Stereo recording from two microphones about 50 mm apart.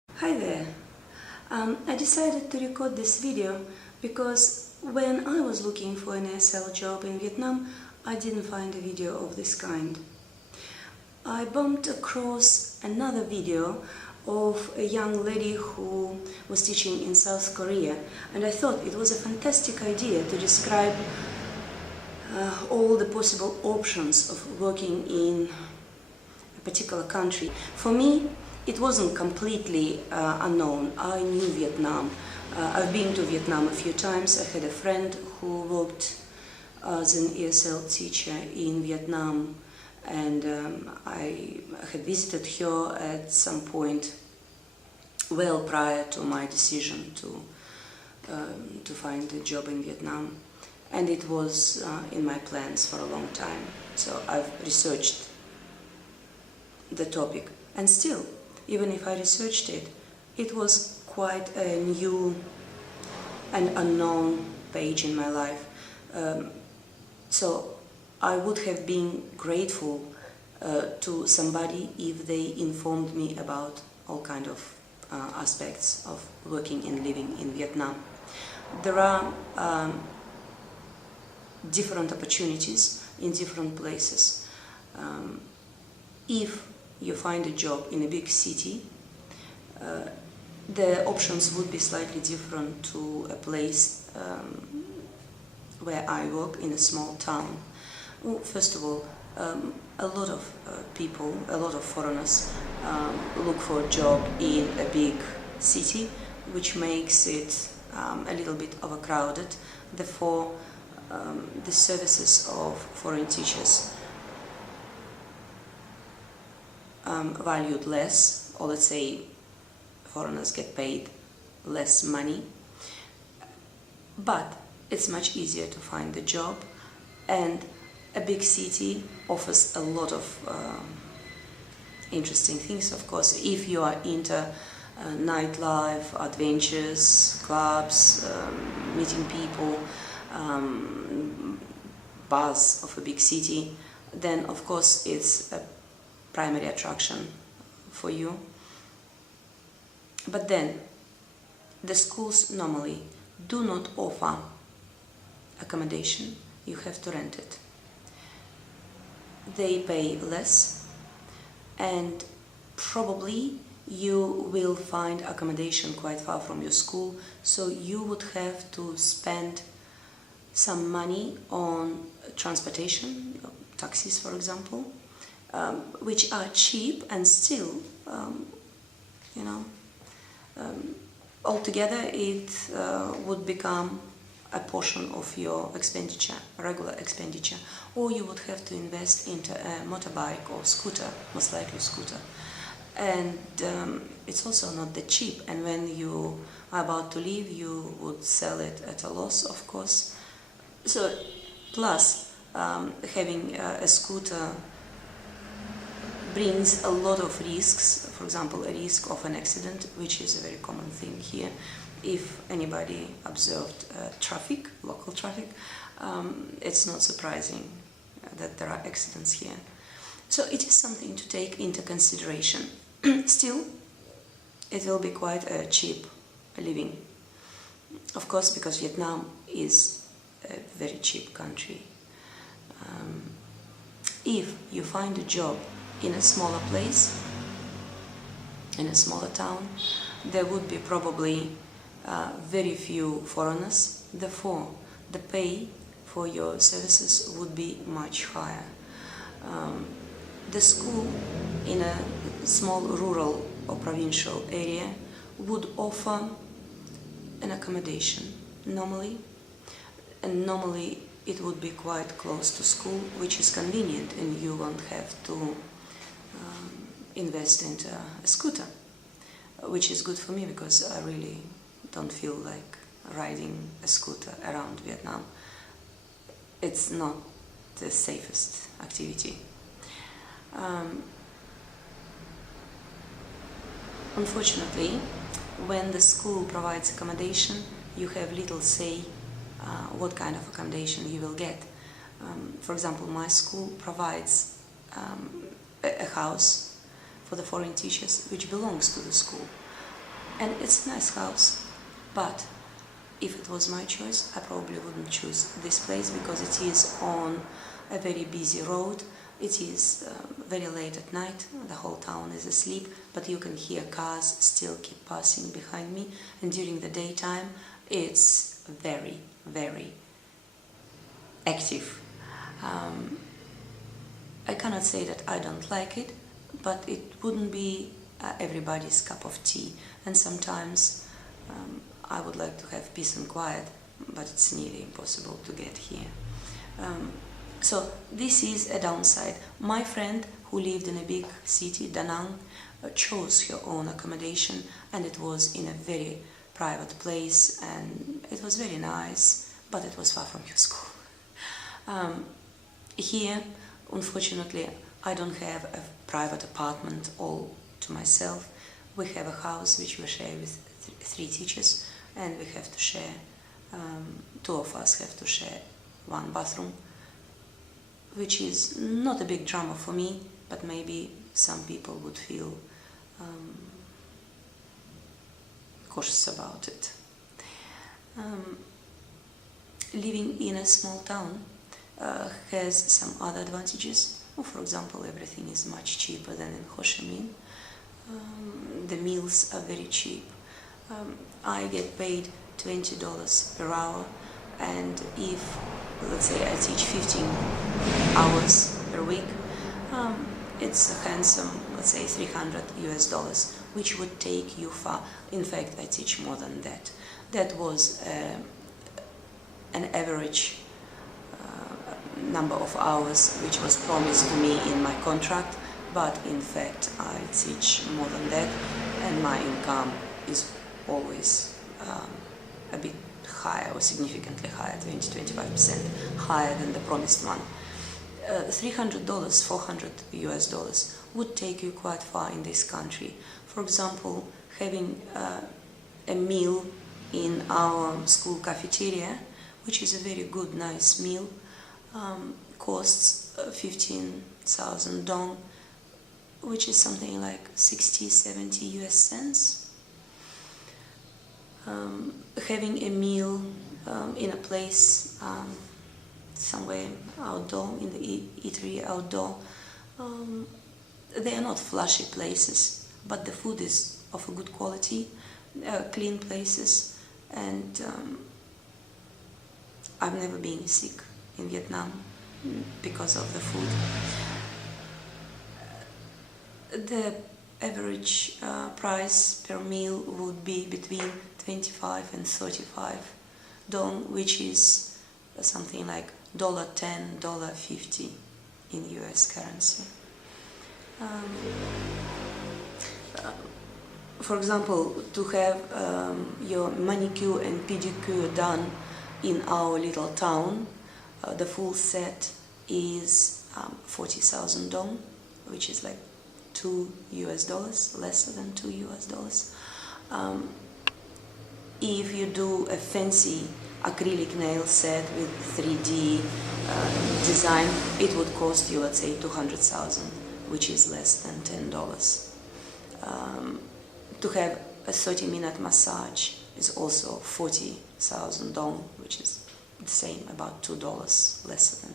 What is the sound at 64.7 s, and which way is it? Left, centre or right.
A woman's voice, centre.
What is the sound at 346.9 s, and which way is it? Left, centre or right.
A woman's voice, centre.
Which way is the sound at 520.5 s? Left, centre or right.
Centre.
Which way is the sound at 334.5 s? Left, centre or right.
Centre.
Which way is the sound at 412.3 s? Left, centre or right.
Centre.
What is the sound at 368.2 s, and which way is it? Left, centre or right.
Speech, centre.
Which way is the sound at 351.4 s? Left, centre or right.
Centre.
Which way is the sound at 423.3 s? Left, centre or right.
Centre.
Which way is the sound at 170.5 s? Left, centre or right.
Centre.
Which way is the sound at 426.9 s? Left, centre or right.
Centre.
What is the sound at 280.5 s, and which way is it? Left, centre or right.
Speech, centre.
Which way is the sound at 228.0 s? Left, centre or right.
Centre.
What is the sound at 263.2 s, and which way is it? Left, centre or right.
Speech, centre.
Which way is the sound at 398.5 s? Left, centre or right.
Centre.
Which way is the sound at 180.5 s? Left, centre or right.
Centre.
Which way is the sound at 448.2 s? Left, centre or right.
Centre.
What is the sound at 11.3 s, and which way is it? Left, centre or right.
A woman's voice, centre.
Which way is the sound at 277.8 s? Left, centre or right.
Centre.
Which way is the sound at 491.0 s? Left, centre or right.
Centre.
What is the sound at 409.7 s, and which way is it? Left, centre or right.
Speech, centre.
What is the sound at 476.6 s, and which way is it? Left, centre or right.
Speech, centre.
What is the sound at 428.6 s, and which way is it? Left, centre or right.
Speech, centre.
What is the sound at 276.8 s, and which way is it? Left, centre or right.
Speech, centre.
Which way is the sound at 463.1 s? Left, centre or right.
Centre.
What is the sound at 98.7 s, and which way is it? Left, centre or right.
Speech, centre.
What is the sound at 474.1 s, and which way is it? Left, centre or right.
Vehicle, centre.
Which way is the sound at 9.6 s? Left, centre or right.
Centre.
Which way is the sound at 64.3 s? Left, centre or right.
Centre.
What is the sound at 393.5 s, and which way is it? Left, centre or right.
A woman's voice, centre.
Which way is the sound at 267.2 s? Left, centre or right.
Centre.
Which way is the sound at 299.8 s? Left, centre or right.
Centre.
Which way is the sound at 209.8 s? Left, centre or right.
Centre.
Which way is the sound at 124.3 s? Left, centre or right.
Centre.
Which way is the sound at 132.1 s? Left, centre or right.
Centre.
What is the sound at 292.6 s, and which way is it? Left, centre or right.
A woman's voice, centre.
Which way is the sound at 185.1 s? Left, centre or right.
Centre.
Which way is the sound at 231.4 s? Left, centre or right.
Centre.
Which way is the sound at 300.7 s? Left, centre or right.
Centre.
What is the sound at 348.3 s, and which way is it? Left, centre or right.
Speech, centre.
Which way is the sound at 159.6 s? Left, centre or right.
Centre.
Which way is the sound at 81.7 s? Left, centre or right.
Centre.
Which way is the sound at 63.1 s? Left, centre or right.
Centre.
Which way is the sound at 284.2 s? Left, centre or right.
Centre.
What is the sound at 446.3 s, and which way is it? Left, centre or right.
A woman's voice, centre.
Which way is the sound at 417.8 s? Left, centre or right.
Centre.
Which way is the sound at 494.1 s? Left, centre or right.
Centre.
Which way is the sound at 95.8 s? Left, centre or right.
Centre.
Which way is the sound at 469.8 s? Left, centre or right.
Centre.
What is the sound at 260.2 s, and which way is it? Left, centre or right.
Speech, centre.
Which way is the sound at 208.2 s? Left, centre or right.
Centre.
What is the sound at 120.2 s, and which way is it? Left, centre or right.
Speech, centre.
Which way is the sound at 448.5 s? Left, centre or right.
Centre.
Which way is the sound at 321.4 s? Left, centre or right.
Centre.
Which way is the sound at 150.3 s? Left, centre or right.
Centre.